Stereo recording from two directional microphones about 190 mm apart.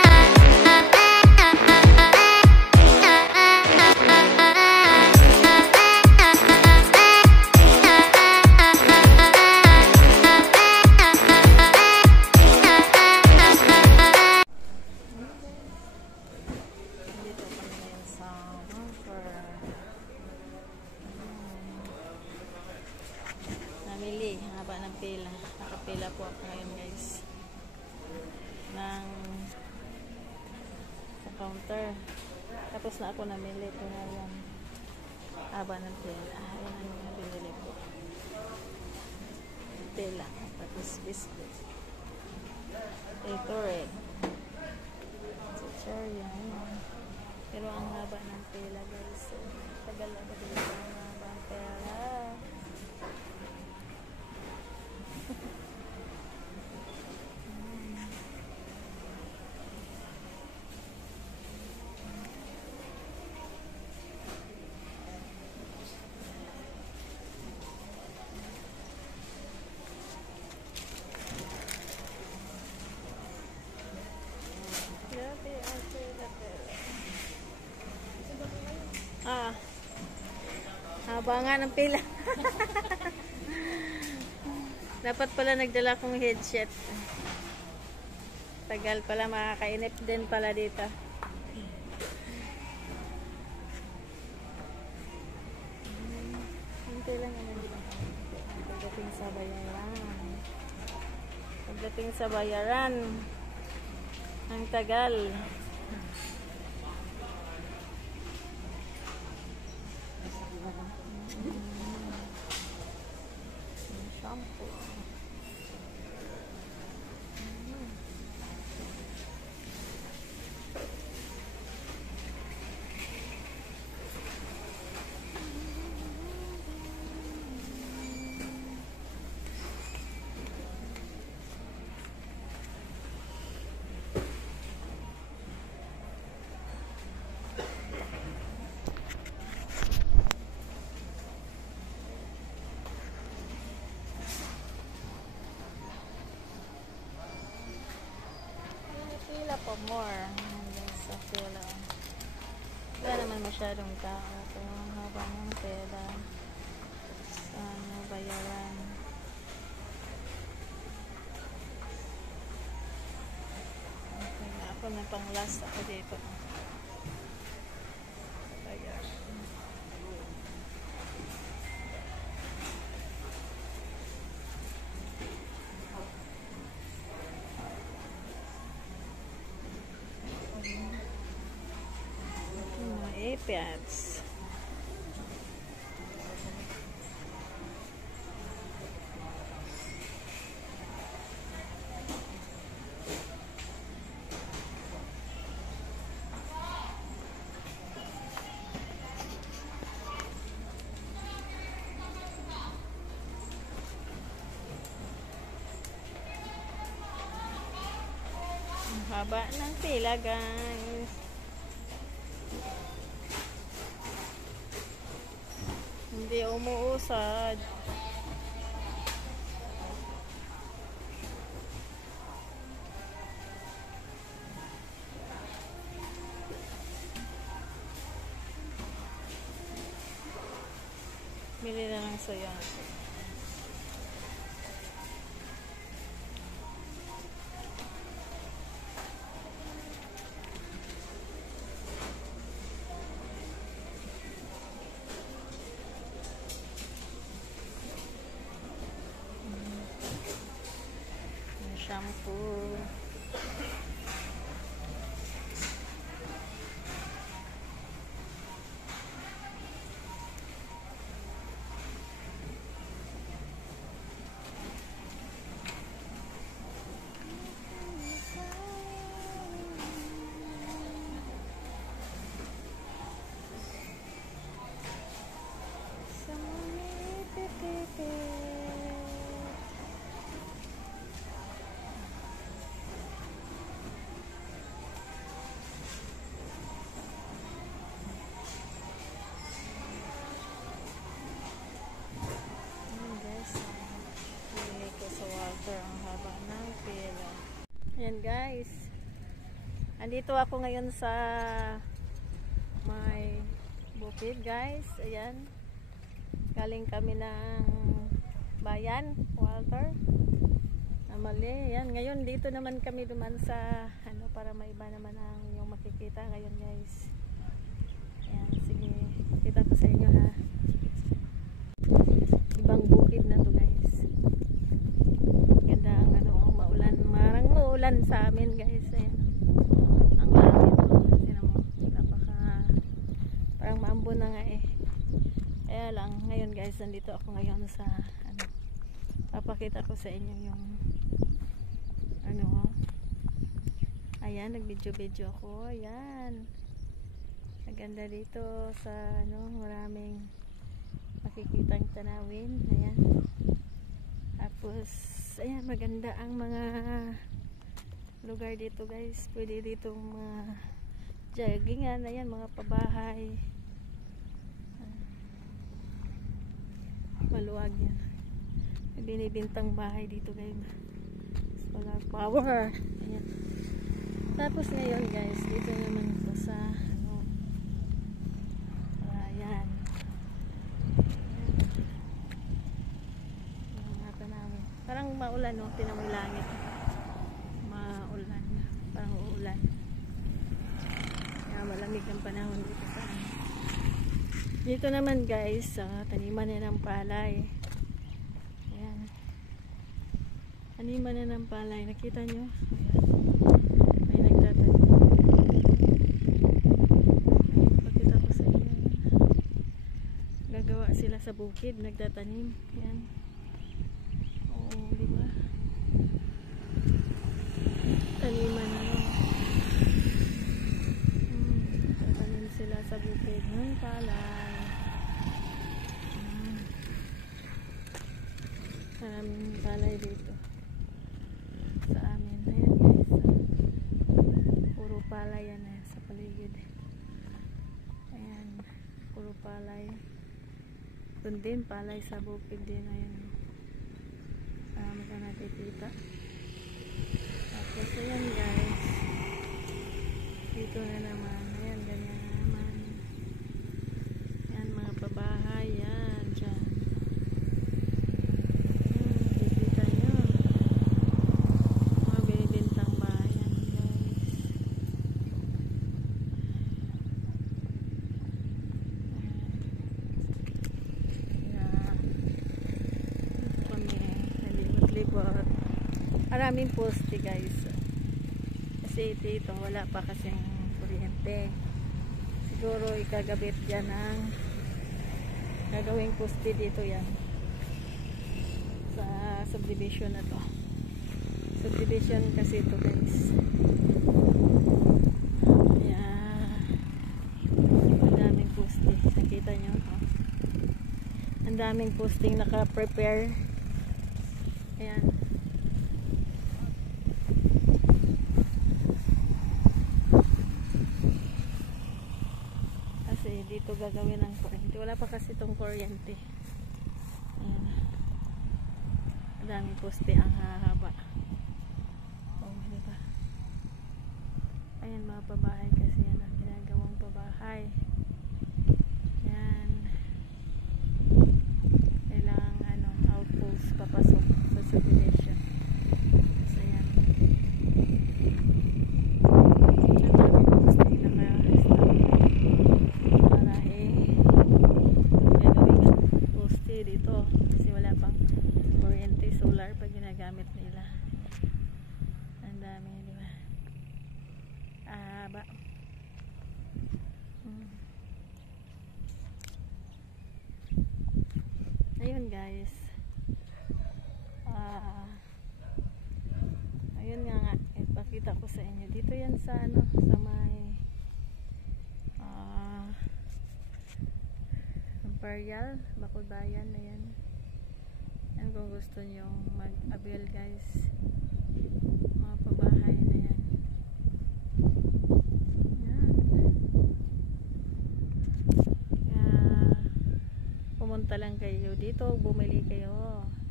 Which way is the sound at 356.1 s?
5° right (ahead or behind).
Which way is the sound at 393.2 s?
10° right (ahead or behind).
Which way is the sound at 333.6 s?
15° right (ahead or behind).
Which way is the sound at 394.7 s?
Centre (ahead or behind).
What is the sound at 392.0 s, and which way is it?
Speech, 10° left (ahead or behind).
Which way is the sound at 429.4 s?
60° right (ahead or behind).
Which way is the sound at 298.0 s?
15° right (ahead or behind).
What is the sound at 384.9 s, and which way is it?
Vehicle, 5° right (ahead or behind).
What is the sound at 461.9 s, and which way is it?
Vehicle, 25° left (ahead or behind).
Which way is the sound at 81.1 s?
5° right (ahead or behind).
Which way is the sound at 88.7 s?
Centre (ahead or behind).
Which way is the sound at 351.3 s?
15° right (ahead or behind).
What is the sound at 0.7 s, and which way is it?
Music, centre (ahead or behind).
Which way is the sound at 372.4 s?
20° right (ahead or behind).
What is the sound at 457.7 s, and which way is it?
Vehicle, 55° right (ahead or behind).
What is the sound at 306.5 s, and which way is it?
Speech, 10° right (ahead or behind).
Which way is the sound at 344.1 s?
Centre (ahead or behind).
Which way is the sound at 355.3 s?
5° right (ahead or behind).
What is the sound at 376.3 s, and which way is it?
Vehicle, 20° right (ahead or behind).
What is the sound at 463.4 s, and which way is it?
Motorcycle, 45° left (ahead or behind).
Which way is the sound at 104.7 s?
5° right (ahead or behind).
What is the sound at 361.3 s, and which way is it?
Speech, centre (ahead or behind).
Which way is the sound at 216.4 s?
15° right (ahead or behind).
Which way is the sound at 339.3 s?
5° right (ahead or behind).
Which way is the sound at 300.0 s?
5° right (ahead or behind).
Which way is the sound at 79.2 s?
Centre (ahead or behind).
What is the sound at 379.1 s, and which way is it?
Vehicle, 5° right (ahead or behind).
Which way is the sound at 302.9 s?
10° right (ahead or behind).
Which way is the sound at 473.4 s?
60° right (ahead or behind).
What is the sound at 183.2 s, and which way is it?
Music, 5° left (ahead or behind).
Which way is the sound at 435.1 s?
5° right (ahead or behind).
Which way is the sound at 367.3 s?
15° right (ahead or behind).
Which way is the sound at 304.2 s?
15° right (ahead or behind).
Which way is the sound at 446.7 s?
45° right (ahead or behind).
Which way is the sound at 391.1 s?
10° left (ahead or behind).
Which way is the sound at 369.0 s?
10° right (ahead or behind).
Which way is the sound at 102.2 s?
5° right (ahead or behind).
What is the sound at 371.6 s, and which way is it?
Speech, 10° right (ahead or behind).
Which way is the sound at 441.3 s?
10° right (ahead or behind).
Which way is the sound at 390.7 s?
10° right (ahead or behind).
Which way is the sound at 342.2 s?
5° right (ahead or behind).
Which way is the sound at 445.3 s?
60° right (ahead or behind).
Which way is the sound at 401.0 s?
Centre (ahead or behind).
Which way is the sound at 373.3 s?
60° right (ahead or behind).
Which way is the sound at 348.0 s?
10° right (ahead or behind).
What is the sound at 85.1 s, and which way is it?
Speech, centre (ahead or behind).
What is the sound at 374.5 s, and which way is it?
Speech, 30° right (ahead or behind).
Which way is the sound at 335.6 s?
Centre (ahead or behind).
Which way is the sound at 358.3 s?
5° right (ahead or behind).